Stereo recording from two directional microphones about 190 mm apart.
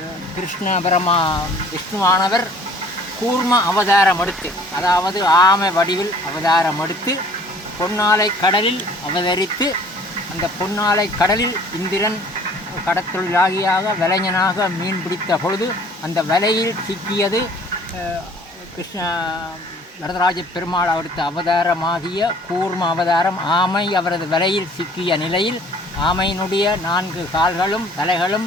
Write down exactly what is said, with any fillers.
கிருஷ்ண பரமா விஷ்ணுவானவர் கூர்ம அவதாரம் எடுத்து, அதாவது ஆமை வடிவில் அவதாரம் எடுத்து பொன்னாலை கடலில் அவதரித்து, அந்த பொன்னாலை கடலில் இந்திரன் கடற்தொழிலாகியாக வலைஞனாக மீன் பிடித்த பொழுது அந்த வலையில் சிக்கியது கிருஷ்ண வரதராஜ பெருமாள் அடுத்த அவதாரமாகிய கூர்ம அவதாரம். ஆமை அவரது வலையில் சிக்கிய நிலையில் ஆமையினுடைய நான்கு கால்களும் தலைகளும்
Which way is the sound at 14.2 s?
20° left (ahead or behind).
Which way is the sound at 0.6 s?
35° left (ahead or behind).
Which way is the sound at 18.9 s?
20° left (ahead or behind).